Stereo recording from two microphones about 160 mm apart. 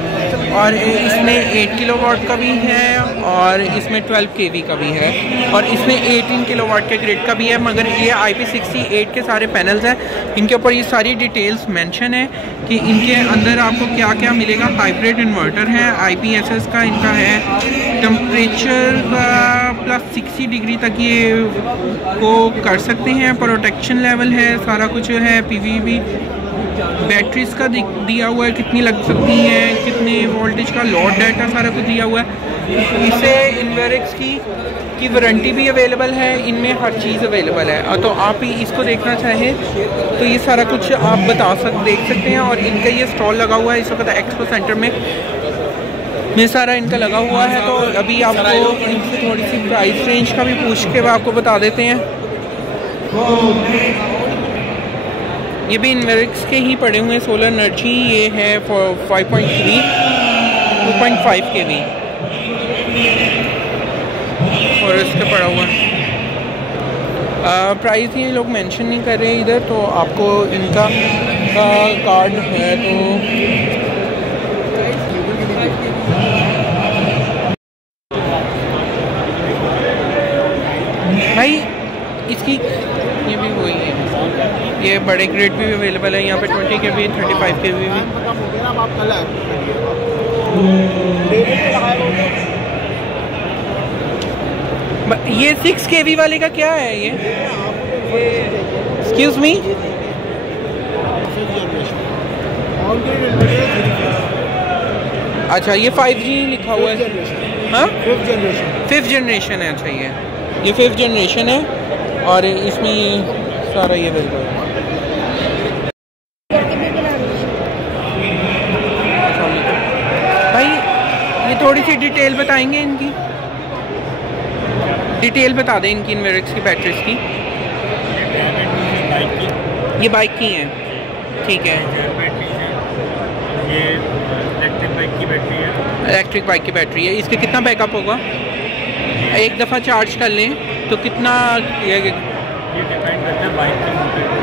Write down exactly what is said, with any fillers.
और इसमें eight kilo watt का भी है और इसमें ट्वेल्व के वी का भी है और इसमें एटीन किलो वाट के ग्रिड का भी है। मगर ये आई पी सिक्सटी एट के सारे पैनल्स हैं, इनके ऊपर ये सारी डिटेल्स मेंशन है कि इनके अंदर आपको क्या क्या मिलेगा। हाइब्रिड इन्वर्टर है, आई पी एस एस का इनका है, टेम्परेचर का प्लस सिक्सटी डिग्री तक ये को कर सकते हैं, प्रोटेक्शन लेवल है, सारा कुछ है, पी वी भी बैटरीज का दिया हुआ है कितनी लग सकती हैं, कितने वोल्टेज का, लोड डाटा सारा कुछ दिया हुआ है। इसे इन्वेरिक्स की की वारंटी भी अवेलेबल है, इनमें हर चीज़ अवेलेबल है। तो आप ही इसको देखना चाहें तो ये सारा कुछ आप बता सक देख सकते हैं। और इनका ये स्टॉल लगा हुआ है इस वक्त एक्सपो सेंटर में में सारा इनका लगा हुआ है। तो अभी आपको इनसे थोड़ी सी प्राइस रेंज का भी पूछ के आपको बता देते हैं। ये भी इन्वेरिक्स के ही पड़े हुए हैं, सोलर एनर्जी, ये है five point three two point five के वी और इसका पड़ा हुआ है। प्राइस ये लोग मेंशन नहीं कर रहे इधर, तो आपको इनका का कार्ड है तो भाई इसकी ये भी वही है, ये बड़े ग्रेड भी अवेलेबल है यहाँ पे, ट्वेंटी के वी, थर्टी फाइव के वी भी। ये सिक्स के वी वाले का क्या है ये? एक्सक्यूज मी, अच्छा ये फाइव जी लिखा हुआ है, हाँ फिफ्थ जनरेशन है। अच्छा ये ये फिफ्थ जनरेशन है और इसमें सारा ये अवेलेबल है। भाई ये थोड़ी सी डिटेल बताएंगे, इनकी डिटेल बता दें इनकी इन्वेरिक्स की बैटरीज की। ये बाइक की हैं, ठीक है, ये इलेक्ट्रिक बाइक की बैटरी है, इलेक्ट्रिक बाइक की बैटरी है। इसके कितना बैकअप होगा? एक दफ़ा चार्ज कर लें तो कितना? ये डिपेंड करता है बाइक के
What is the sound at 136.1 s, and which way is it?
Speech, 30° left (ahead or behind).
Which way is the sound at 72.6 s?
70° left (ahead or behind).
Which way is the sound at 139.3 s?
30° left (ahead or behind).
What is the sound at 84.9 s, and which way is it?
Speech, 15° left (ahead or behind).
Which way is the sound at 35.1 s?
20° left (ahead or behind).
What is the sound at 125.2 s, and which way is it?
Speech, 25° left (ahead or behind).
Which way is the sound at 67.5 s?
20° left (ahead or behind).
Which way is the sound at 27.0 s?
Centre (ahead or behind).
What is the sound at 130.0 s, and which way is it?
A man's voice, 55° left (ahead or behind).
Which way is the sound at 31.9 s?
10° left (ahead or behind).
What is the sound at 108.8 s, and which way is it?
A man's voice, 15° left (ahead or behind).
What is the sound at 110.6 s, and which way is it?
Speech, 40° left (ahead or behind).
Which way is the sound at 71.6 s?
40° left (ahead or behind).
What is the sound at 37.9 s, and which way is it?
Speech, 10° left (ahead or behind).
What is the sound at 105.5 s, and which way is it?
A man's voice, 25° left (ahead or behind).